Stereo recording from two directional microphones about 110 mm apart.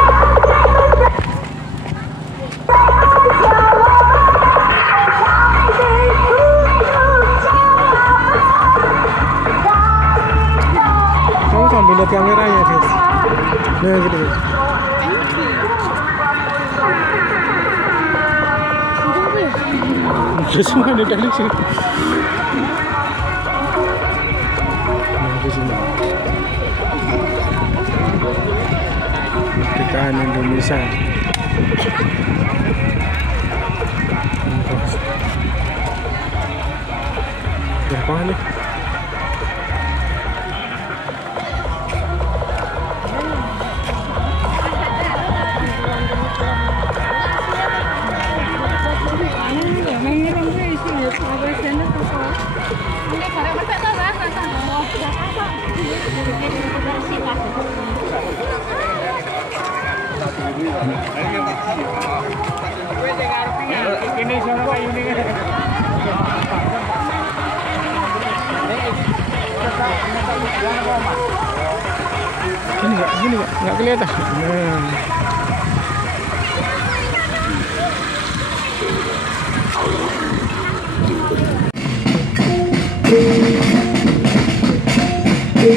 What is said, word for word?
Kamu sambil lihat kameranya, guys. Nah, gitu. Terus mana teknik sih? Nah, di sini. Kemerdekaan Indonesia. Berapa nih? Ini nggak, ini nggak, nggak kelihatan. Nah.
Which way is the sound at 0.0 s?
20° right (ahead or behind).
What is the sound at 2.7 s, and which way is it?
Music, 30° right (ahead or behind).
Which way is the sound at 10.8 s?
40° right (ahead or behind).